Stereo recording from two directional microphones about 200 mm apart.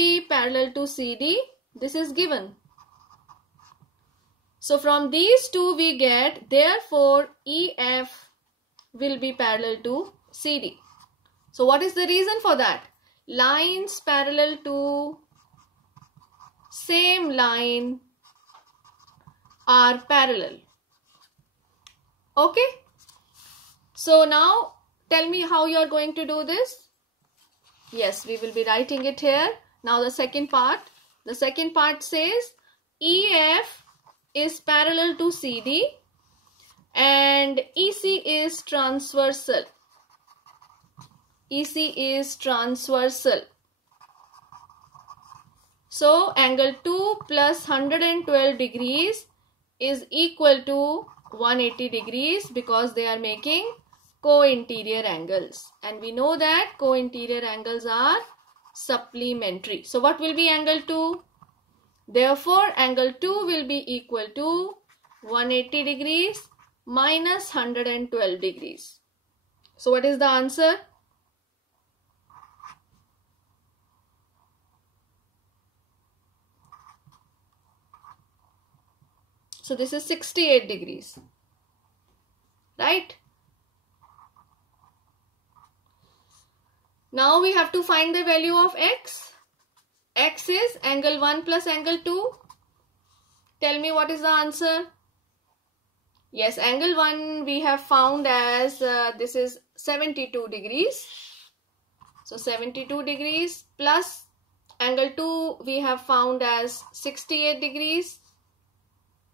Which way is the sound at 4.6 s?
20° left (ahead or behind).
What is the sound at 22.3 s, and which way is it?
Speech, 15° left (ahead or behind).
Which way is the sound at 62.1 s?
15° left (ahead or behind).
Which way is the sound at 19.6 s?
20° left (ahead or behind).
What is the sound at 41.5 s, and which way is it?
Speech, 20° left (ahead or behind).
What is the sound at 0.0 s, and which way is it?
Speech, 20° left (ahead or behind).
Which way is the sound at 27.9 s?
15° left (ahead or behind).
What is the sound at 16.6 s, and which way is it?
Speech, 20° left (ahead or behind).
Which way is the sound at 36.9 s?
20° left (ahead or behind).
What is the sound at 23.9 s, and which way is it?
A woman's voice, 20° left (ahead or behind).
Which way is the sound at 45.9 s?
20° left (ahead or behind).